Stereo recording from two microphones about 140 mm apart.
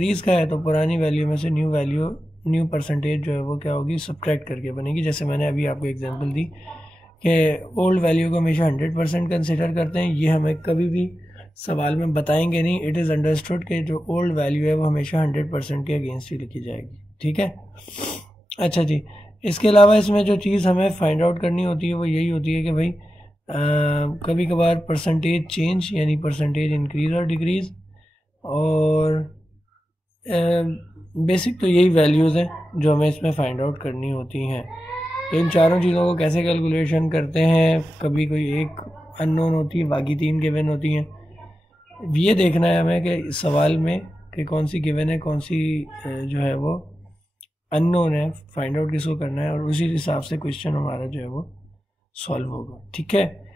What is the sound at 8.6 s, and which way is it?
Speech, 80° left.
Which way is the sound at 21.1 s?
55° left (ahead or behind).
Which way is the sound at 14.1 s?
60° left (ahead or behind).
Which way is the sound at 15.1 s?
40° left (ahead or behind).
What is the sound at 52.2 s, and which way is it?
Speech, 50° left (ahead or behind).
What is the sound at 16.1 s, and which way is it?
Speech, 5° left (ahead or behind).